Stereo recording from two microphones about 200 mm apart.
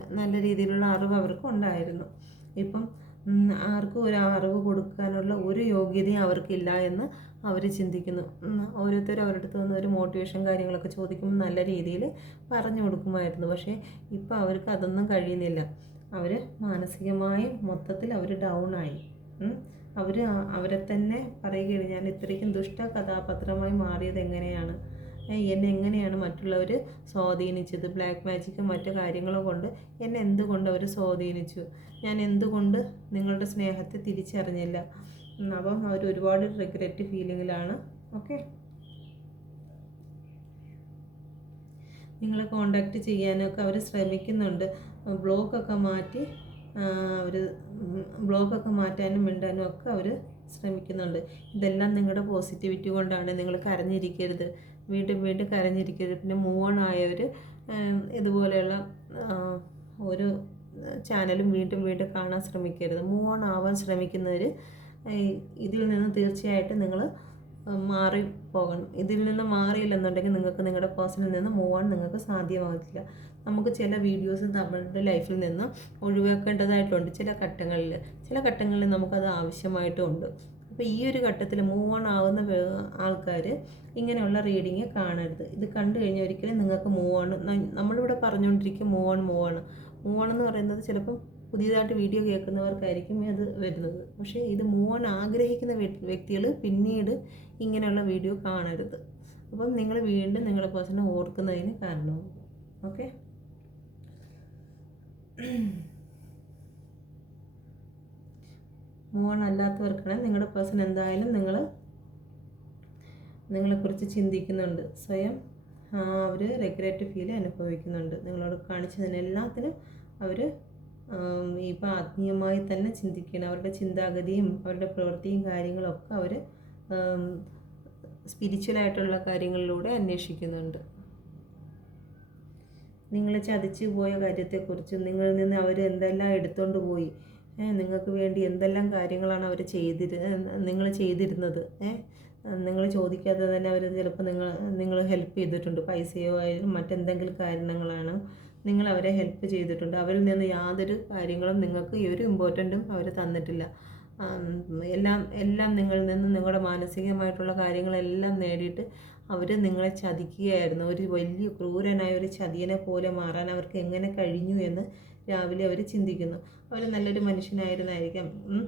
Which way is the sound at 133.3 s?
35° left (ahead or behind).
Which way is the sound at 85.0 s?
30° left (ahead or behind).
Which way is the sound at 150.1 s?
35° left (ahead or behind).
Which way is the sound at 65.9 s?
30° left (ahead or behind).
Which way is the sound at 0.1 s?
40° left (ahead or behind).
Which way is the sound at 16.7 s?
30° left (ahead or behind).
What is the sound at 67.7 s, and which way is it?
Speech, 30° left (ahead or behind).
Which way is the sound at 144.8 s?
35° left (ahead or behind).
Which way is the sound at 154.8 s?
40° left (ahead or behind).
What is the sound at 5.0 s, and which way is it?
A woman's voice, 35° left (ahead or behind).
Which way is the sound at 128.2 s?
30° left (ahead or behind).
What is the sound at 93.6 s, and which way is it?
A woman's voice, 30° left (ahead or behind).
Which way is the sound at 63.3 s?
35° left (ahead or behind).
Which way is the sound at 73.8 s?
35° left (ahead or behind).